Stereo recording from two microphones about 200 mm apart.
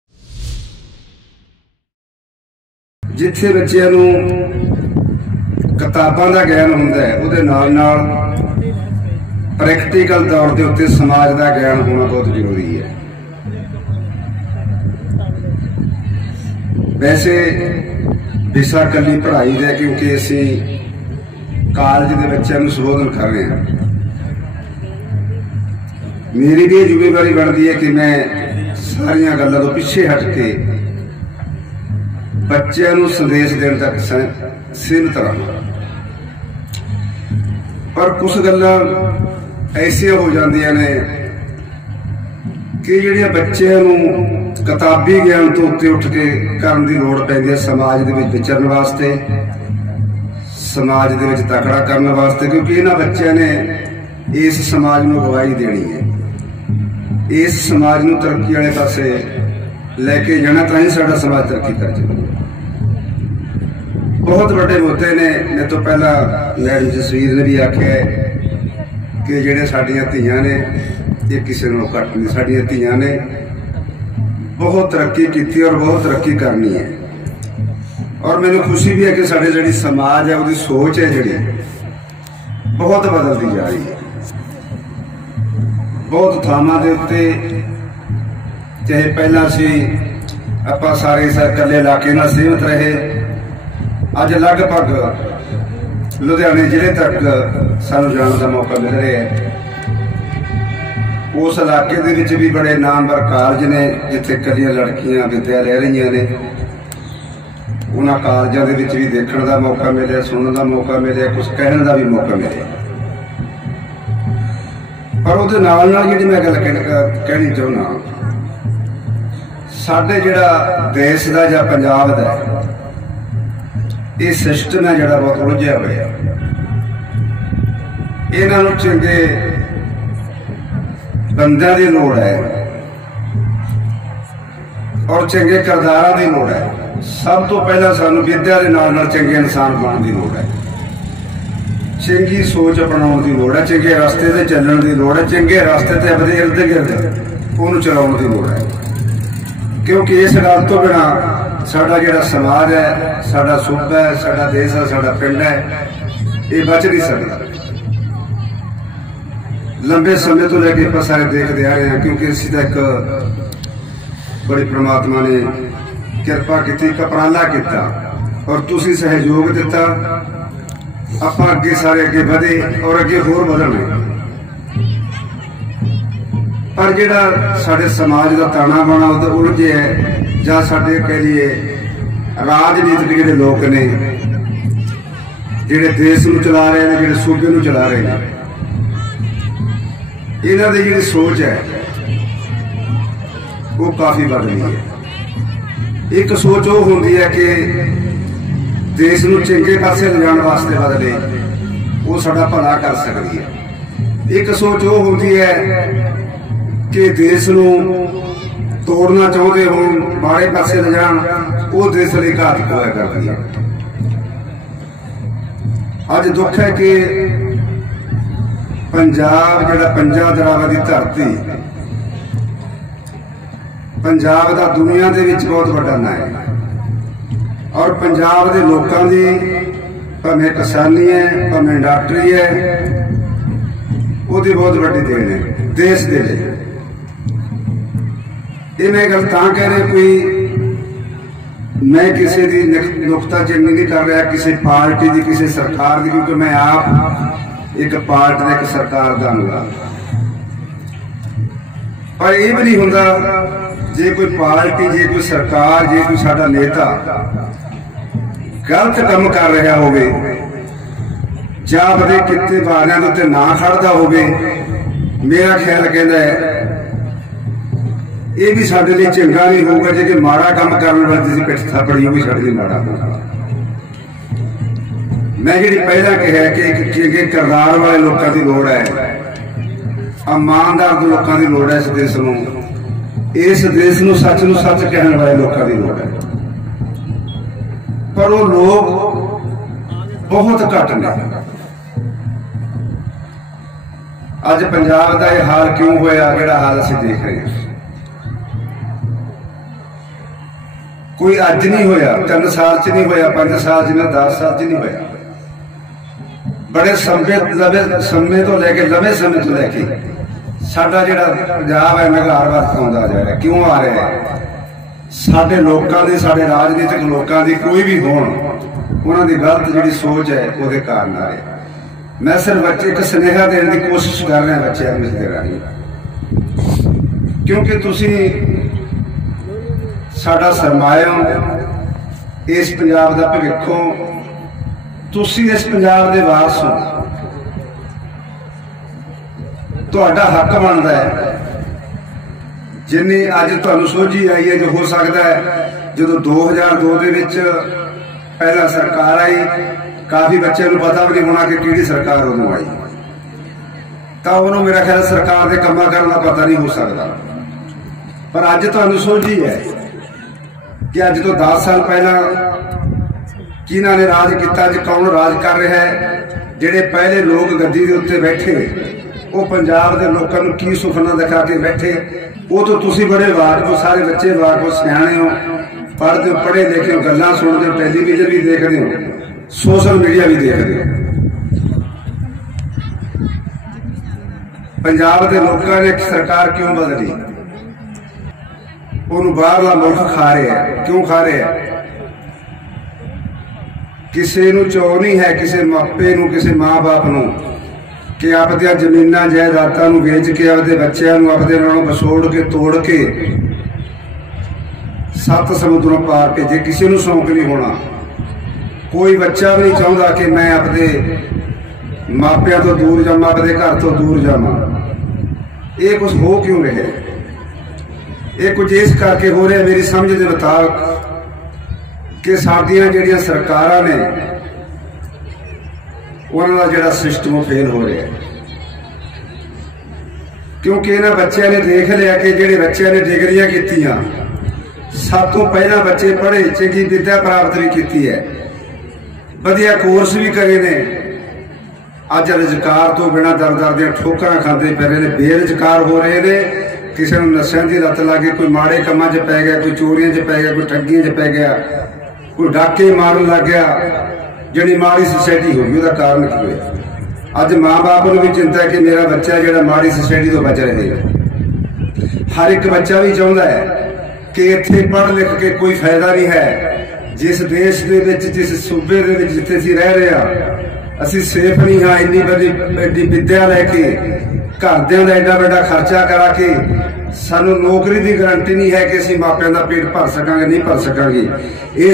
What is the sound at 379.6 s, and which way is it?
A man's voice, 60° right (ahead or behind).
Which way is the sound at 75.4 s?
60° right (ahead or behind).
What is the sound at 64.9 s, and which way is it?
A man's voice, 60° right (ahead or behind).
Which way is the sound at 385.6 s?
55° right (ahead or behind).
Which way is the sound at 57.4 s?
55° right (ahead or behind).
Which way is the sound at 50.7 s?
60° right (ahead or behind).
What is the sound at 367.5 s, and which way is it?
A man's voice, 55° right (ahead or behind).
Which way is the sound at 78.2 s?
55° right (ahead or behind).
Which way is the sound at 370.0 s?
60° right (ahead or behind).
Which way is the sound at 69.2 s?
60° right (ahead or behind).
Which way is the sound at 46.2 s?
55° right (ahead or behind).